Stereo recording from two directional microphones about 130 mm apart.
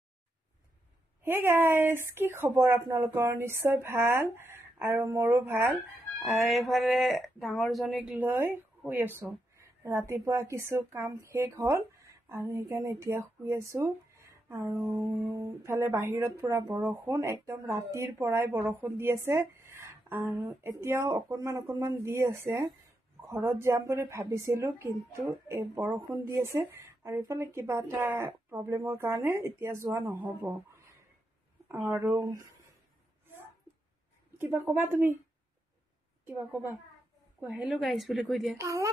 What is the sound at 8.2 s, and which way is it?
Speech, 15° right (ahead or behind).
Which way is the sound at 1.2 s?
15° right (ahead or behind).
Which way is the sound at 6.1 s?
Centre (ahead or behind).